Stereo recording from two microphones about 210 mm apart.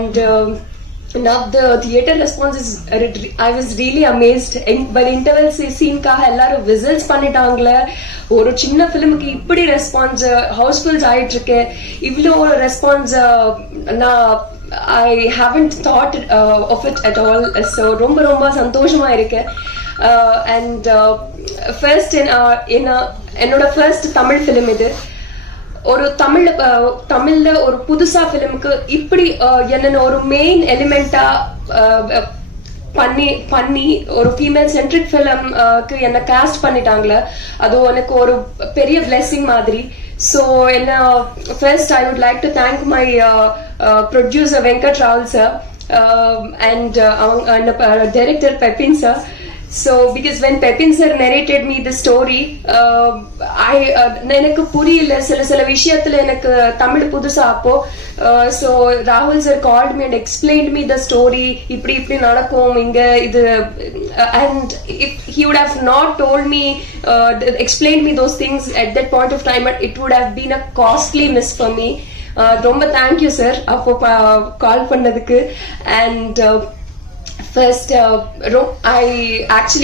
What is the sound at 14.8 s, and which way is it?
A woman's voice, 50° left (ahead or behind).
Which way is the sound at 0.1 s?
50° left (ahead or behind).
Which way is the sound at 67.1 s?
50° left (ahead or behind).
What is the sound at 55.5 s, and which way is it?
Speech, 50° left (ahead or behind).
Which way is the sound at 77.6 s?
50° left (ahead or behind).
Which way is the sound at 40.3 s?
50° left (ahead or behind).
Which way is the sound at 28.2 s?
55° left (ahead or behind).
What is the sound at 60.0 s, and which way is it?
A woman's voice, 50° left (ahead or behind).